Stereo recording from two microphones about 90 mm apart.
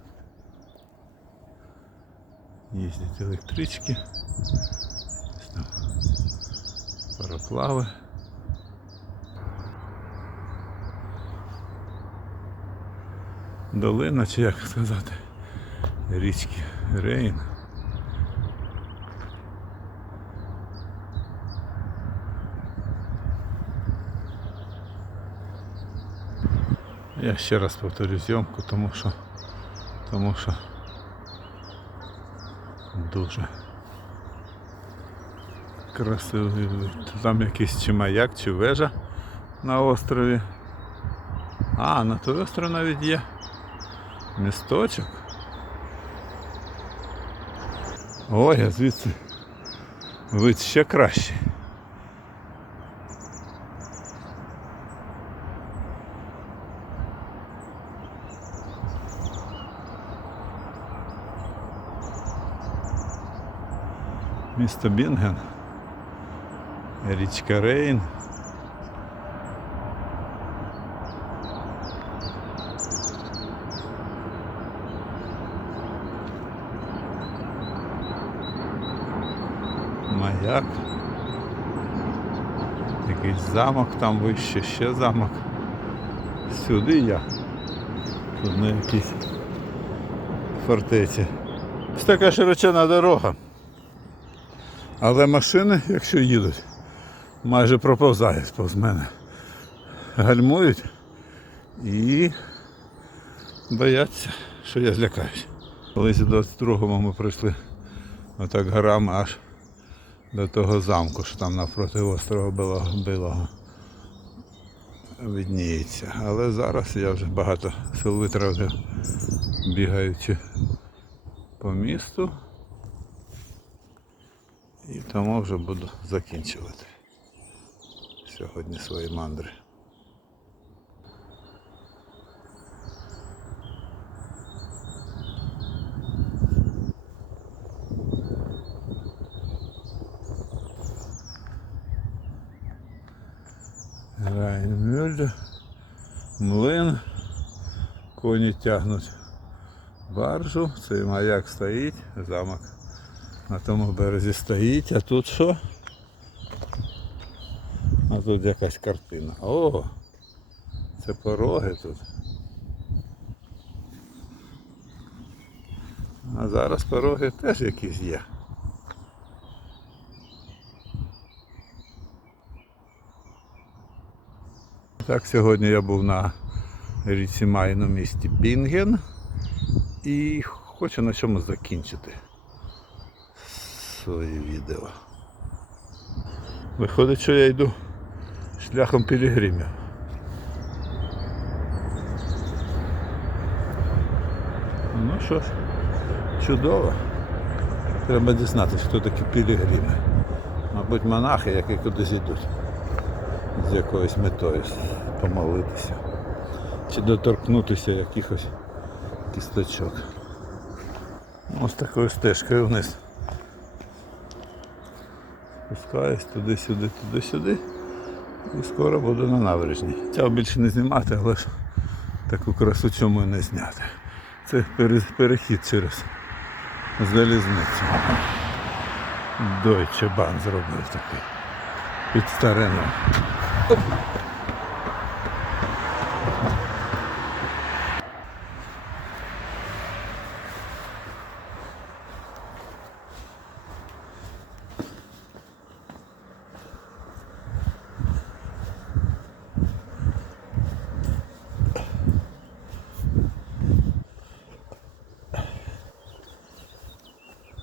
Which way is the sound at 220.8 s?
30° left (ahead or behind).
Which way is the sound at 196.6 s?
50° left (ahead or behind).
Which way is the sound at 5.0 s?
10° right (ahead or behind).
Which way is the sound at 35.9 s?
Centre (ahead or behind).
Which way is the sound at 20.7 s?
20° right (ahead or behind).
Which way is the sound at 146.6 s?
55° left (ahead or behind).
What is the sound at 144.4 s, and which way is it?
Speech, 60° left (ahead or behind).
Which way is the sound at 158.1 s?
80° left.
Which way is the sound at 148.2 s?
65° left (ahead or behind).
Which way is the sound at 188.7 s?
15° left (ahead or behind).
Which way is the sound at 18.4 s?
40° left (ahead or behind).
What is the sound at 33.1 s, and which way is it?
Speech, centre (ahead or behind).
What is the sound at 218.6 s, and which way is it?
Speech, 30° left (ahead or behind).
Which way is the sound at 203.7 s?
50° left (ahead or behind).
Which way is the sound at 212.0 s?
35° left (ahead or behind).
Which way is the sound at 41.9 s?
15° left (ahead or behind).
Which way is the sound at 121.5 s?
20° left (ahead or behind).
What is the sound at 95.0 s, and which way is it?
Speech, 25° left (ahead or behind).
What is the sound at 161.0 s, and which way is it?
Speech, 45° left (ahead or behind).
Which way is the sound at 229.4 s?
20° left (ahead or behind).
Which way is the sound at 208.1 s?
45° left (ahead or behind).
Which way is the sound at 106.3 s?
20° left (ahead or behind).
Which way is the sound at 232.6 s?
20° right (ahead or behind).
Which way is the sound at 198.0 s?
50° left (ahead or behind).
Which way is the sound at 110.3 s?
15° left (ahead or behind).